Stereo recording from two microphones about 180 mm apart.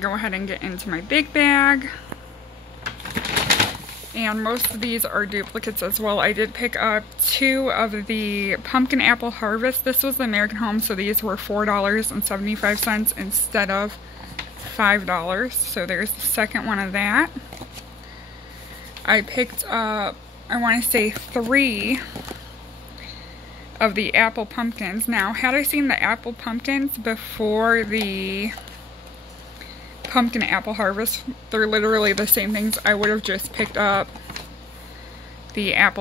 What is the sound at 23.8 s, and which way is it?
A woman's voice, 10° right (ahead or behind).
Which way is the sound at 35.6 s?
10° right (ahead or behind).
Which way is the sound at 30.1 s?
15° right (ahead or behind).